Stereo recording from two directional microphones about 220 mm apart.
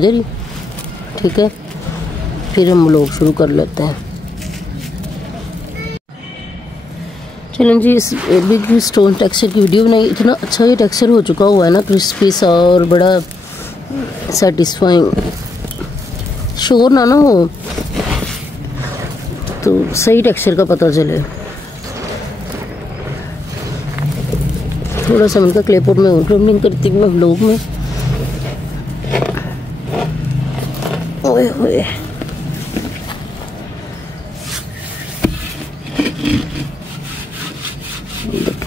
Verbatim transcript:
जी ठीक है, फिर हम व्लॉग शुरू कर लेते हैं। चलें जी, इस बिग स्टोन टेक्सचर की वीडियो बनाई। इतना अच्छा ये टेक्सचर हो चुका हुआ है ना, क्रिस्पी सा और बड़ा सेटिस्फाइंग, शोर ना ना हो तो सही टेक्सचर का पता चले। थोड़ा सा मिलकर क्ले पॉट में ग्राइंडिंग करती हूँ मैं व्लॉग में। ओए ओए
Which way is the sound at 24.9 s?
15° left (ahead or behind).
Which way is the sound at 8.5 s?
15° left (ahead or behind).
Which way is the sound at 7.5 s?
5° left (ahead or behind).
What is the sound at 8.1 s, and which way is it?
Speech, centre (ahead or behind).